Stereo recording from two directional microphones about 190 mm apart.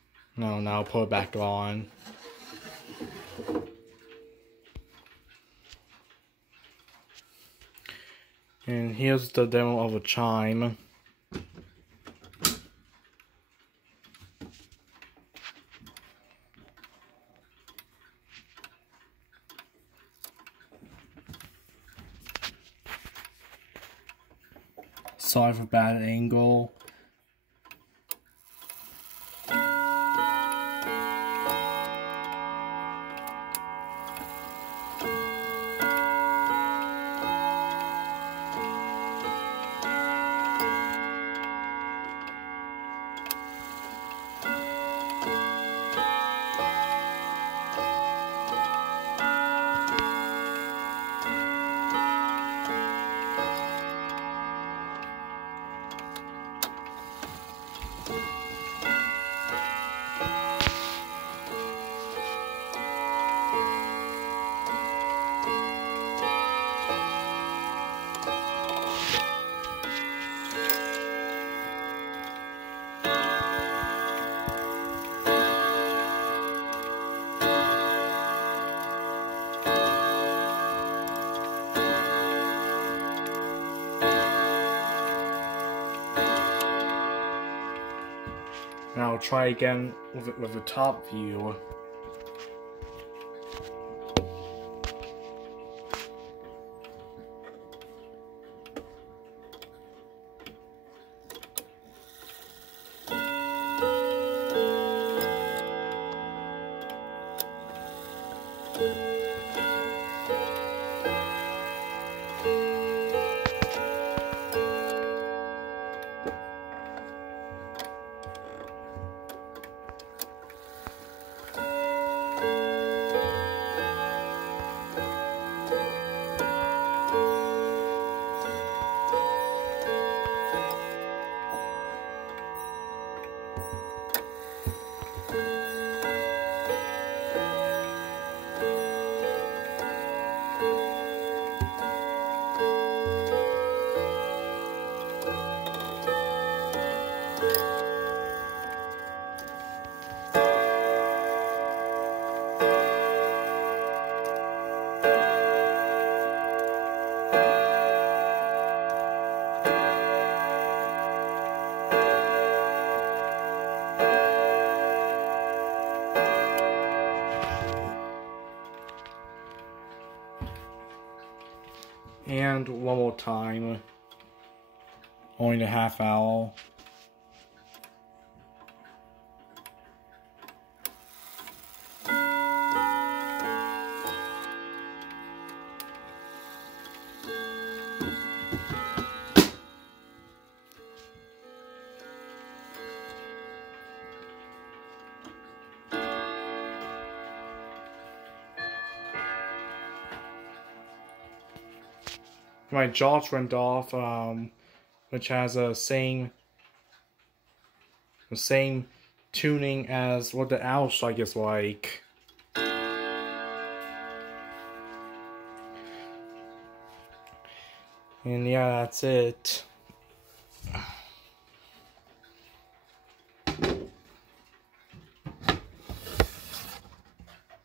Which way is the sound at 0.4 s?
20° left (ahead or behind).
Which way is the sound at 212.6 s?
5° left (ahead or behind).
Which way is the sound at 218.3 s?
10° left (ahead or behind).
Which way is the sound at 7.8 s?
Centre (ahead or behind).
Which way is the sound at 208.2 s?
5° left (ahead or behind).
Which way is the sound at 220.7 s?
15° left (ahead or behind).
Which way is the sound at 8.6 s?
5° left (ahead or behind).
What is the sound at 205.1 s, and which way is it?
Speech, 5° left (ahead or behind).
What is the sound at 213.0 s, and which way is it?
Music, 20° right (ahead or behind).